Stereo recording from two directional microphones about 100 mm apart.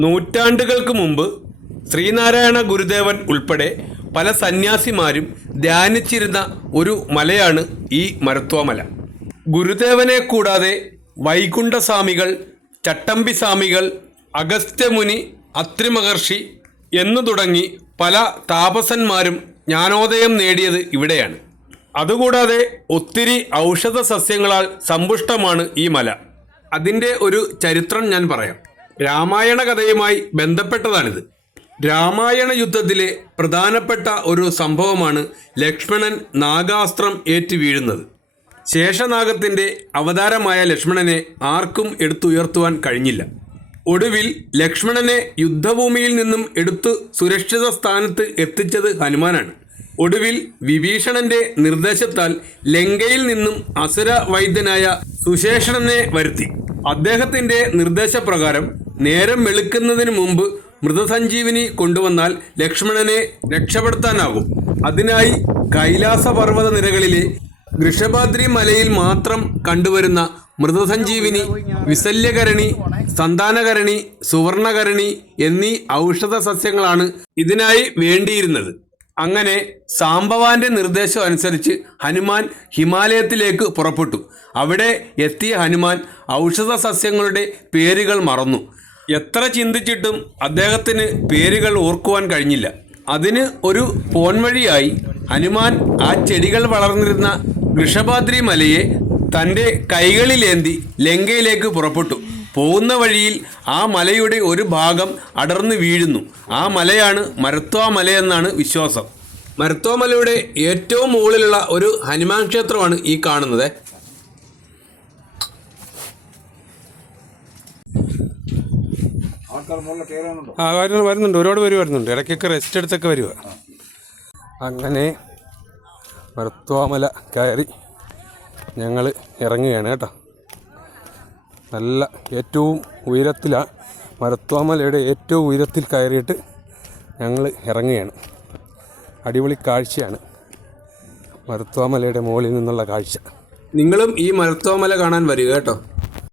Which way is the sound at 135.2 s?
35° right (ahead or behind).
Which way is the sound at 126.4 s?
45° right (ahead or behind).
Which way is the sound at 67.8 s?
40° left (ahead or behind).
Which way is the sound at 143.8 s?
5° left (ahead or behind).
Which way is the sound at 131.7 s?
40° right (ahead or behind).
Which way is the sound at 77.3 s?
Centre (ahead or behind).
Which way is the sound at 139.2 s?
35° right (ahead or behind).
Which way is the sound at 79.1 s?
15° left (ahead or behind).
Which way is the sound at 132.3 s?
50° right (ahead or behind).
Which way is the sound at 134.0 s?
50° right (ahead or behind).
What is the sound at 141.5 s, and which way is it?
A man's voice, 45° right (ahead or behind).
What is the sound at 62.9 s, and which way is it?
A man's voice, 15° left (ahead or behind).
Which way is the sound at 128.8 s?
80° right.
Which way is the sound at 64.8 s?
20° left (ahead or behind).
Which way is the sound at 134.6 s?
35° right (ahead or behind).